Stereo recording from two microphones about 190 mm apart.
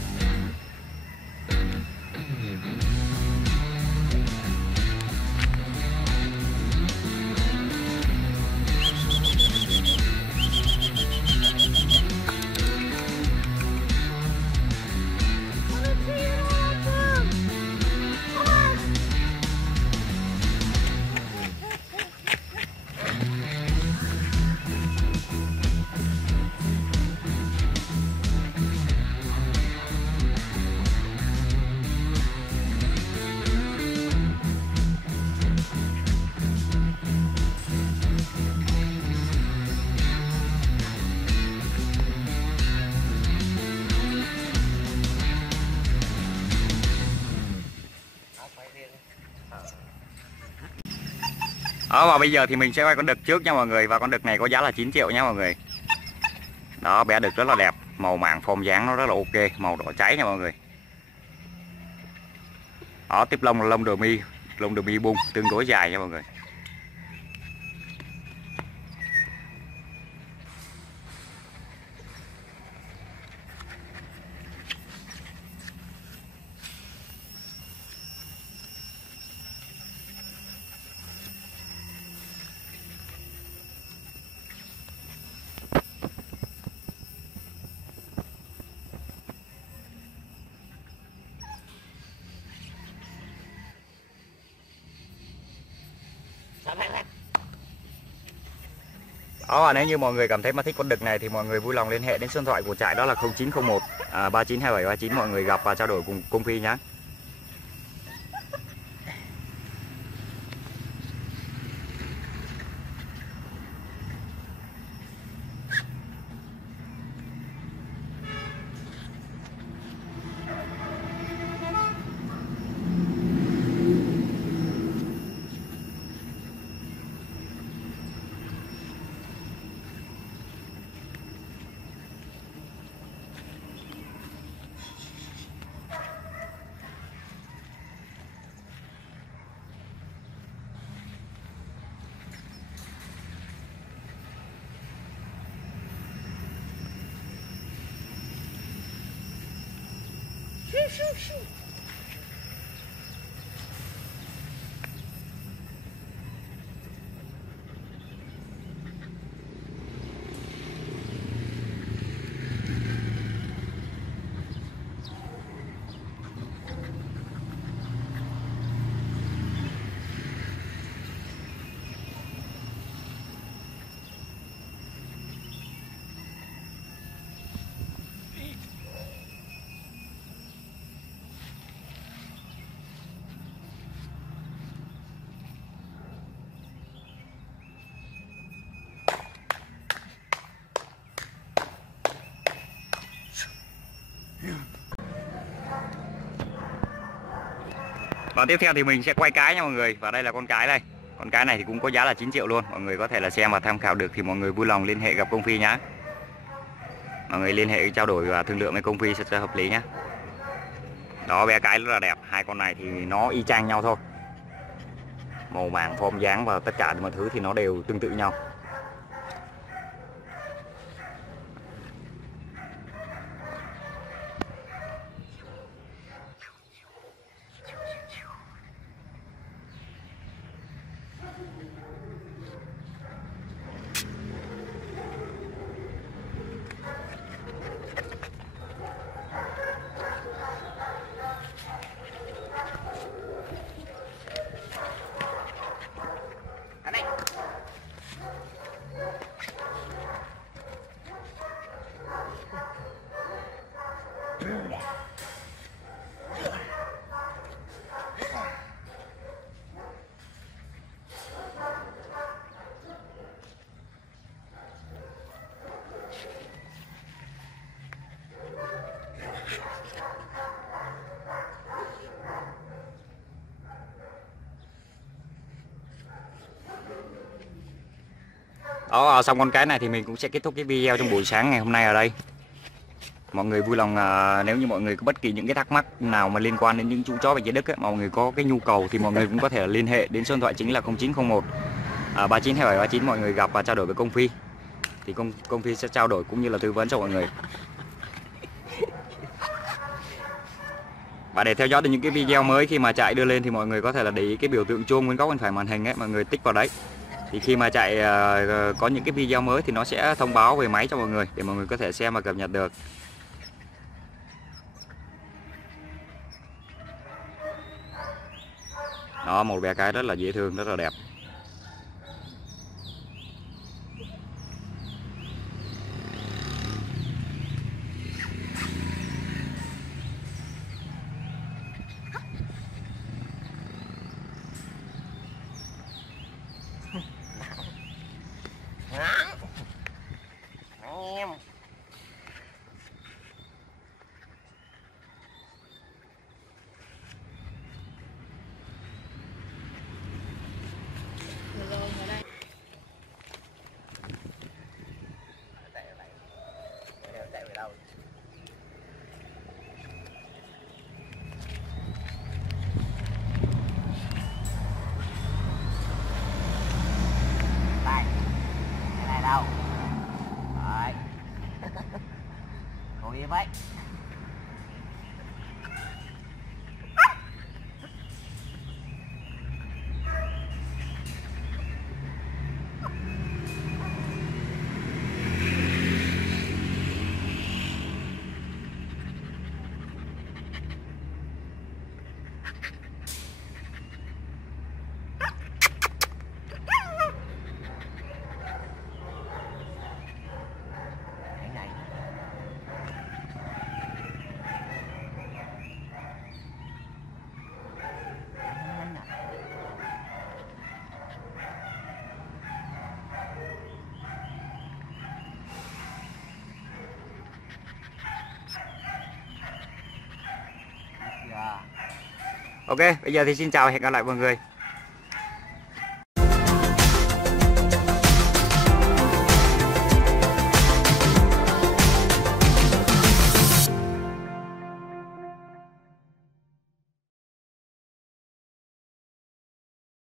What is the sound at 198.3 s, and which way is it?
Speech, 65° left (ahead or behind).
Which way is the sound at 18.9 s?
Centre (ahead or behind).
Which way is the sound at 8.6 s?
Centre (ahead or behind).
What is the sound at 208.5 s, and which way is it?
Speech, 5° right (ahead or behind).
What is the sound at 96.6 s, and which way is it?
Duck, 40° right (ahead or behind).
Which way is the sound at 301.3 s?
Centre (ahead or behind).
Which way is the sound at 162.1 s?
55° right (ahead or behind).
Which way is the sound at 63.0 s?
5° right (ahead or behind).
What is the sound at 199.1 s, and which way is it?
Speech, centre (ahead or behind).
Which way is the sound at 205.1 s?
5° right (ahead or behind).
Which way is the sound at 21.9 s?
40° left (ahead or behind).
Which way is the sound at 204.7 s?
15° right (ahead or behind).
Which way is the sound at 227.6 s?
Centre (ahead or behind).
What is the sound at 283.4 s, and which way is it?
Speech, centre (ahead or behind).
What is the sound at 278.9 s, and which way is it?
Speech, centre (ahead or behind).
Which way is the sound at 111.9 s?
55° right (ahead or behind).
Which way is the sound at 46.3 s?
Centre (ahead or behind).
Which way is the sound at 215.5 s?
10° left (ahead or behind).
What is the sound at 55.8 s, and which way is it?
Fowl, 25° right (ahead or behind).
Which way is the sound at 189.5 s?
35° right (ahead or behind).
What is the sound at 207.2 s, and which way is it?
Speech, 5° right (ahead or behind).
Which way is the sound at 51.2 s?
Centre (ahead or behind).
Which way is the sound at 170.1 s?
55° right (ahead or behind).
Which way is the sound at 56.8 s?
5° right (ahead or behind).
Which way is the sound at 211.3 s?
Centre (ahead or behind).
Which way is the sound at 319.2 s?
Centre (ahead or behind).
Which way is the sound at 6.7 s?
Centre (ahead or behind).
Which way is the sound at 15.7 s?
Centre (ahead or behind).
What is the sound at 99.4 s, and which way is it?
Speech, centre (ahead or behind).